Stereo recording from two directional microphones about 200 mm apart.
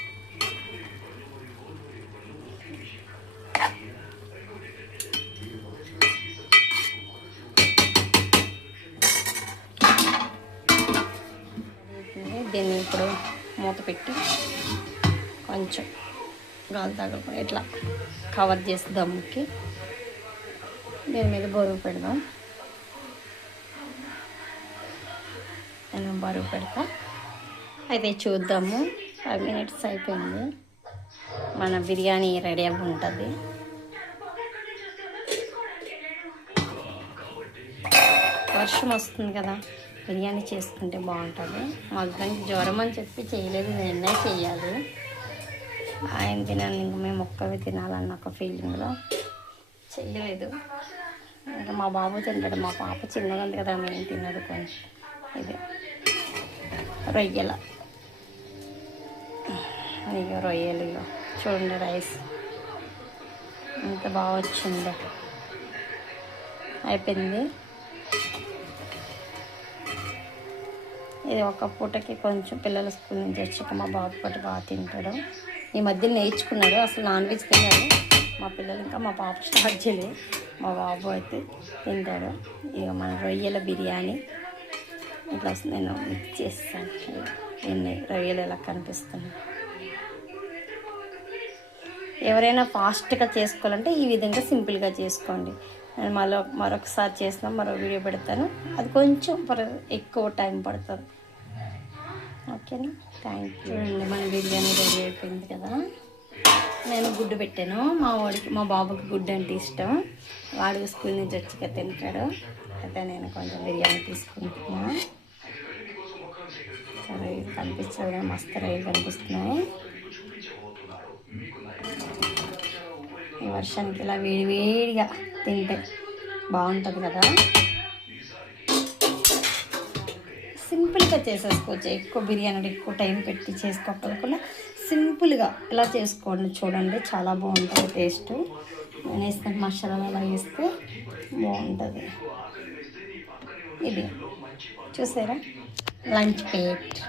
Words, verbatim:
దీన్ని ఇప్పుడు మూత పెట్టి కొంచెం గాలి తగలకుండా ఇట్లా కవర్ చేసి దమ్ముకి దీని మీద బరువు పెడదాం. నేను బరువు పెడతా. అయితే చూద్దాము. ఫైవ్ మినిట్స్ అయిపోయింది, మన బిర్యానీ రెడీ అవి ఉంటుంది. వర్షం వస్తుంది కదా, బిర్యానీ చేసుకుంటే బాగుంటుంది. మా హస్బెండ్కి జ్వరం అని చెప్పి చేయలేదు, నేనే చెయ్యాలి. ఆయన తినాలి, ఇంక మేము ఒక్కవి తినాలన్న ఒక ఫీలింగ్లో చేయలేదు. ఇంకా మా బాబు తింటాడు, మా పాప చిన్నగా ఉంది కదా, మేము తినదు. కొంచెం ఇది రొయ్యల ఇక రొయ్యలు ఇక చూడండి, రైస్ ఎంత బాగా వచ్చిందో. అయిపోయింది. ఇది ఒక పూటకి కొంచెం పిల్లల స్కూల్ నుంచి వచ్చాక మా బాబు పాటు బాగా తింటాడు. ఈ మధ్యలో నేర్చుకున్నాడు, అసలు నాన్ వెజ్ తిన్నాడు మా పిల్లలు. ఇంకా మా పాప స్టార్ట్ చేయలేదు, మా బాబు అయితే తింటాడు. ఇక మన రొయ్యల బిర్యానీ ఇట్లా వస్తుంది. నేను మిక్స్ చేస్తాను. ఎన్ని రొయ్యలు ఎలా కనిపిస్తున్నాయి. ఎవరైనా ఫాస్ట్గా చేసుకోవాలంటే ఈ విధంగా సింపుల్గా చేసుకోండి. నేను మరో మరొకసారి చేసిన మరో వీడియో పెడతాను, అది కొంచెం ఎక్కువ టైం పడుతుంది. ఓకేనా, థ్యాంక్ యూ. చూడండి, మన బిర్యానీ రెడీ అయిపోయింది కదా. నేను గుడ్డు పెట్టాను, మా వాడికి మా బాబుకి గుడ్డు అంటే ఇష్టం, వాడు స్కూల్ నుంచి వచ్చాక తింటాడు. అయితే నేను కొంచెం బిర్యానీ తీసుకుంటున్నాను. సరే, కనిపించదు, మస్తు రైలు కనిపిస్తున్నాయి. ఈ వర్షానికి ఇలా వేడి వేడిగా తింటే బాగుంటుంది కదా. సింపుల్గా చేసేసుకోవచ్చు, ఎక్కువ బిర్యానీ ఎక్కువ టైం పెట్టి చేసుకోకుండా సింపుల్గా ఇలా చేసుకోండి. చూడండి, చాలా బాగుంటుంది టేస్ట్. నేను వేసిన మసాలాలు అలా వేస్తే బాగుంటుంది. ఇది చూసారా, లంచ్ ప్లేట్.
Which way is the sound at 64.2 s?
10° left (ahead or behind).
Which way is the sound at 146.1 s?
5° left (ahead or behind).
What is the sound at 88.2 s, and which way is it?
Speech, 10° left (ahead or behind).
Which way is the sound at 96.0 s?
10° left (ahead or behind).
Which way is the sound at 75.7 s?
15° left (ahead or behind).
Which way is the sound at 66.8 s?
5° left (ahead or behind).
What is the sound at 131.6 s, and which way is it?
A woman's voice, 5° left (ahead or behind).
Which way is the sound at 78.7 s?
10° left (ahead or behind).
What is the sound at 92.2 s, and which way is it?
Speech, 10° left (ahead or behind).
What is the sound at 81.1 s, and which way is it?
A woman's voice, 10° left (ahead or behind).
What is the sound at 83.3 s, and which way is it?
A woman's voice, 10° left (ahead or behind).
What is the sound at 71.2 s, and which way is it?
A woman's voice, 10° left (ahead or behind).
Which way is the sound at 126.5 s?
5° left (ahead or behind).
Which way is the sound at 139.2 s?
15° left (ahead or behind).